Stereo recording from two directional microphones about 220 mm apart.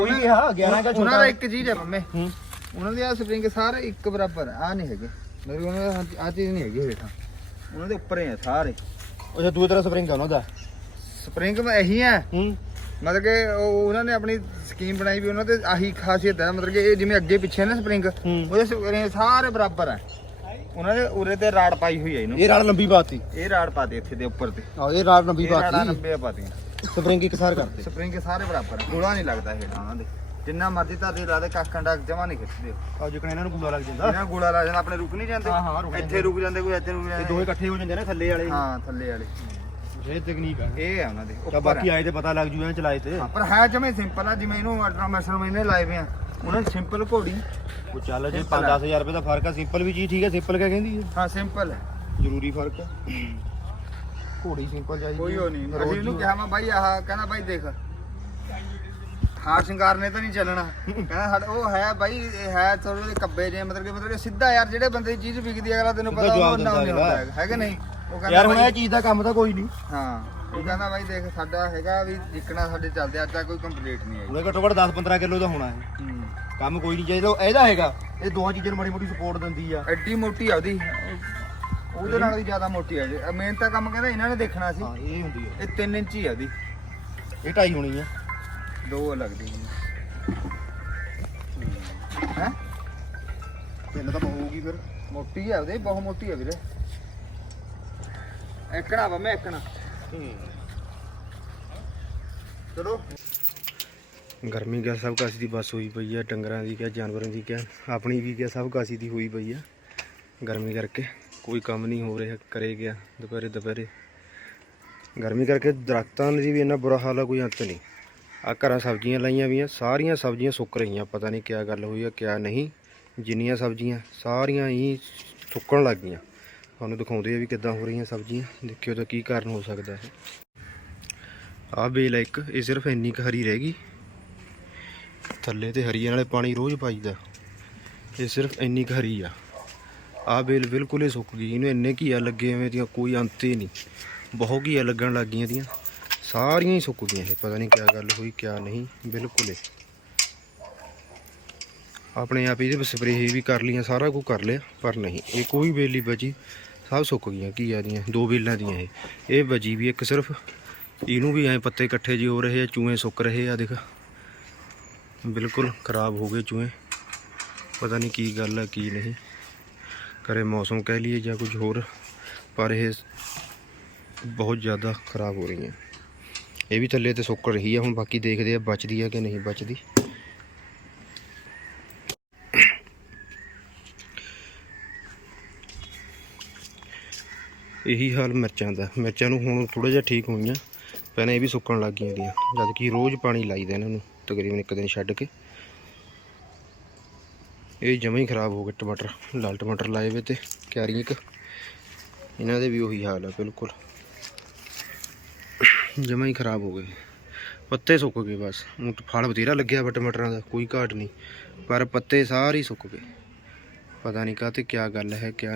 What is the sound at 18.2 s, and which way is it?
Speech, 25° left (ahead or behind).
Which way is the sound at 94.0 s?
5° right (ahead or behind).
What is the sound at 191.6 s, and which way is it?
Speech, 5° left (ahead or behind).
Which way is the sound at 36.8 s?
10° right (ahead or behind).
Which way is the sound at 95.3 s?
Centre (ahead or behind).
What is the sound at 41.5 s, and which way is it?
A man's voice, 25° left (ahead or behind).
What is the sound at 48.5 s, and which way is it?
Speech, centre (ahead or behind).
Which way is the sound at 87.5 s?
35° left (ahead or behind).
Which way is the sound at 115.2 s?
10° left (ahead or behind).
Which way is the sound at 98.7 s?
Centre (ahead or behind).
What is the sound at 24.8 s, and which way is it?
Speech, 25° left (ahead or behind).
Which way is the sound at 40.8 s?
5° left (ahead or behind).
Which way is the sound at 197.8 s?
5° left (ahead or behind).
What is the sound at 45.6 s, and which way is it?
A man's voice, 5° left (ahead or behind).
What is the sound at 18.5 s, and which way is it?
Speech, centre (ahead or behind).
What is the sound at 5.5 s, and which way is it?
Speech, centre (ahead or behind).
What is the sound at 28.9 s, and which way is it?
Speech, 15° right (ahead or behind).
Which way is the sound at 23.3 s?
Centre (ahead or behind).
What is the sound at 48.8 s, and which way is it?
Speech, 30° left (ahead or behind).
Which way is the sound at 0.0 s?
15° left (ahead or behind).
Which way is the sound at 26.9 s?
25° left (ahead or behind).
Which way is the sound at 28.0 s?
5° right (ahead or behind).